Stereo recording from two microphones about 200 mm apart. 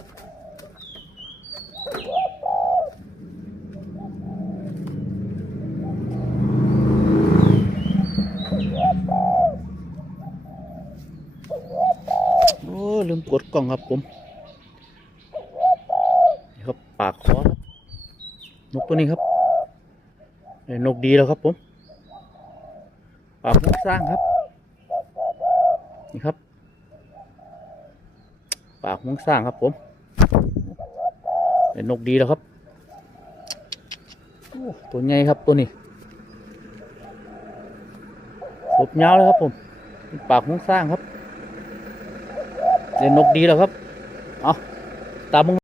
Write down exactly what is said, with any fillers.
โอ้ลืมกดกล่องครับผมนี่ครับปากคอนกตัวนี้ครับนกดีแล้วครับผมปากนกสร้างครับนี่ครับปากนกสร้างครับผมนกดีแล้วครับโอ้ตัวใหญ่ครับตัวนี้ศพยาวเลยครับผมปากนกสร้างครับนกดีแล้วครับเอาตามมึง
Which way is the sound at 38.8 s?
10° left (ahead or behind).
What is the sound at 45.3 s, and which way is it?
A man's voice, 5° left (ahead or behind).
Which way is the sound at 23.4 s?
5° left (ahead or behind).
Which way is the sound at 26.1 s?
5° left (ahead or behind).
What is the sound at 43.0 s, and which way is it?
A man's voice, 5° left (ahead or behind).